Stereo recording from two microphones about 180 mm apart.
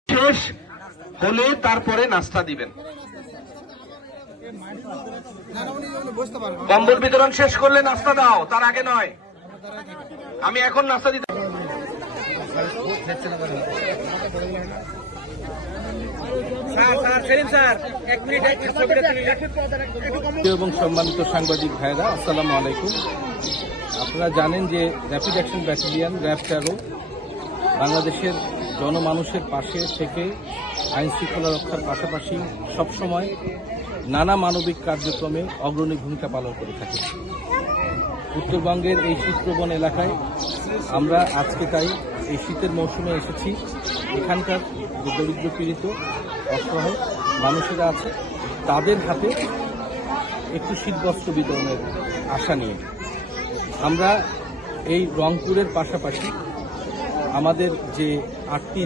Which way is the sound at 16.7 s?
70° right (ahead or behind).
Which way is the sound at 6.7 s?
5° right (ahead or behind).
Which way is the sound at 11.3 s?
20° right (ahead or behind).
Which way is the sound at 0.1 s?
10° left (ahead or behind).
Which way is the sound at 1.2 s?
10° left (ahead or behind).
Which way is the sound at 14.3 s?
70° right (ahead or behind).